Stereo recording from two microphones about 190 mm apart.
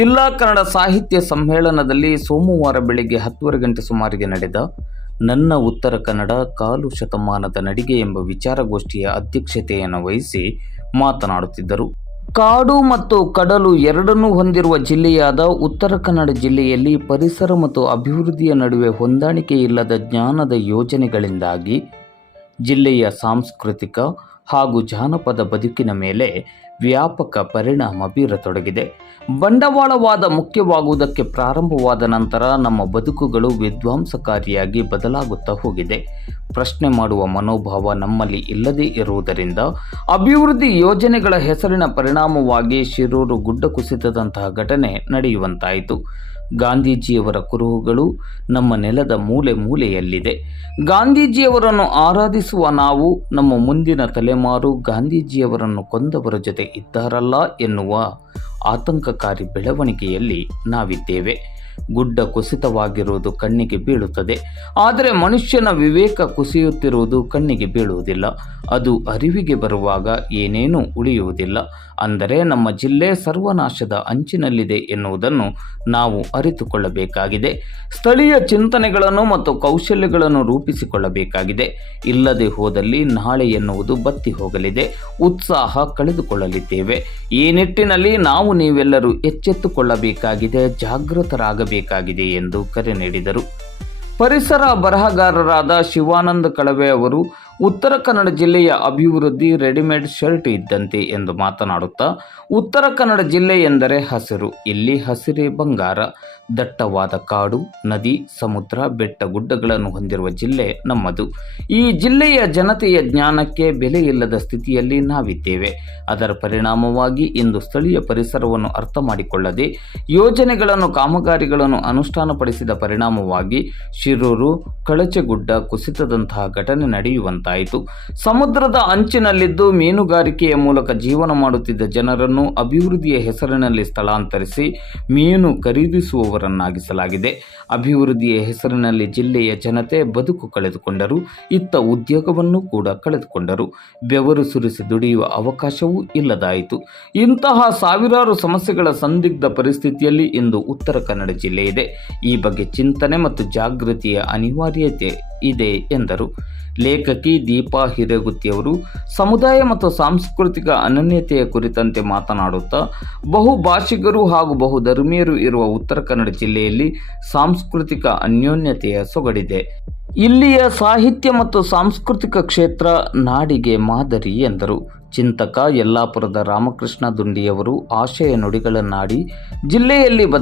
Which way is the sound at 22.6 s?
25° left (ahead or behind).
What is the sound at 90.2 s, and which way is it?
Speech, 25° left (ahead or behind).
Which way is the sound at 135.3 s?
25° left (ahead or behind).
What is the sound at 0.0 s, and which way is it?
Speech, 20° left (ahead or behind).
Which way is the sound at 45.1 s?
25° left (ahead or behind).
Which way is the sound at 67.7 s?
20° left (ahead or behind).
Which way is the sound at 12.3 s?
30° left (ahead or behind).